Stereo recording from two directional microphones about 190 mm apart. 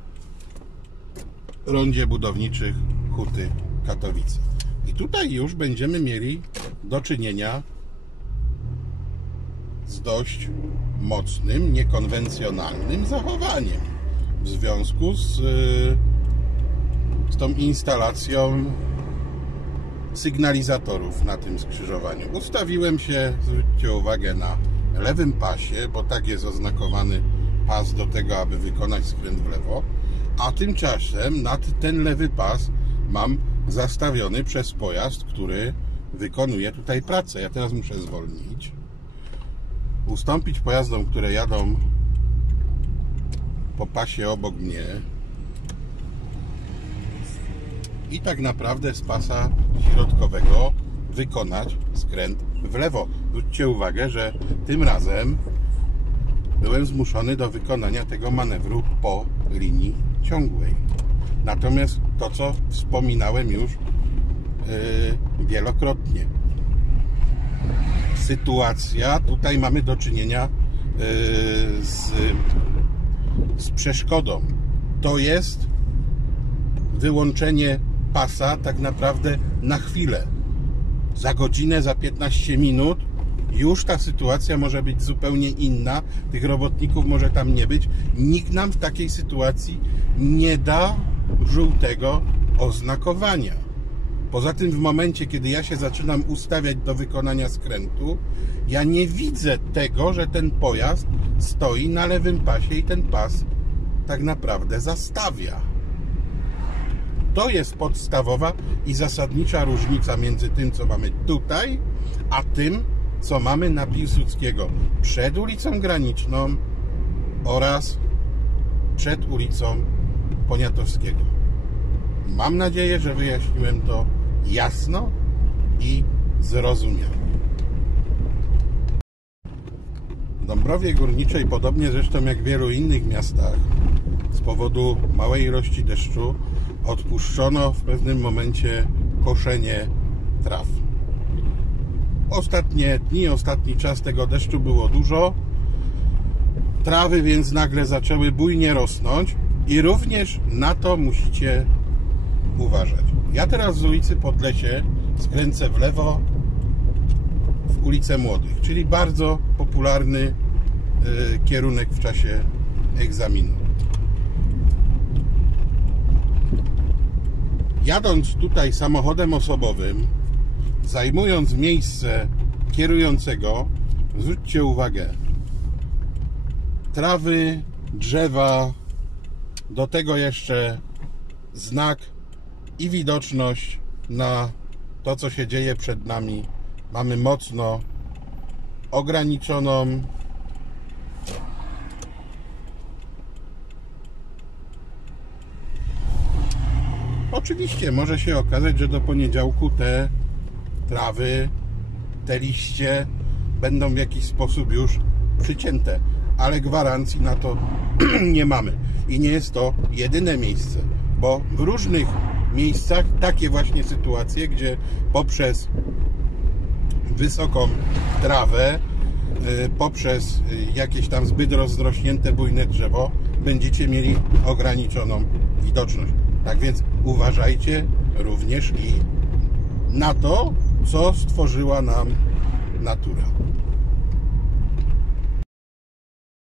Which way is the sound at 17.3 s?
20° right (ahead or behind).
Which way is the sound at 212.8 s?
15° right (ahead or behind).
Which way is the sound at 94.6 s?
15° right (ahead or behind).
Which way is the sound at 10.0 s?
20° right (ahead or behind).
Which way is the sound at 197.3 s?
15° right (ahead or behind).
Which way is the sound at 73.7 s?
15° right (ahead or behind).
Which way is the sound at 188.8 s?
20° right (ahead or behind).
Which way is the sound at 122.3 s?
15° right (ahead or behind).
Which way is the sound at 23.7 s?
20° right (ahead or behind).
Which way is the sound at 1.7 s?
35° right (ahead or behind).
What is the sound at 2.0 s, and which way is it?
A man's voice, 25° right (ahead or behind).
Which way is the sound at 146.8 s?
15° right (ahead or behind).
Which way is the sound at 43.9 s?
20° right (ahead or behind).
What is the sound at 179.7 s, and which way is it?
Speech, 20° right (ahead or behind).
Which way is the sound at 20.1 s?
20° right (ahead or behind).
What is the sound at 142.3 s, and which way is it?
A man's voice, 15° right (ahead or behind).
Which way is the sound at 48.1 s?
25° right (ahead or behind).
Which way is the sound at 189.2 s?
20° right (ahead or behind).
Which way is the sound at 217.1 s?
15° right (ahead or behind).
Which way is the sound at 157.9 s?
20° right (ahead or behind).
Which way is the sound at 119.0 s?
15° right (ahead or behind).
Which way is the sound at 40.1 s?
15° right (ahead or behind).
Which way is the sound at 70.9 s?
15° right (ahead or behind).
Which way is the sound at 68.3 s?
15° right (ahead or behind).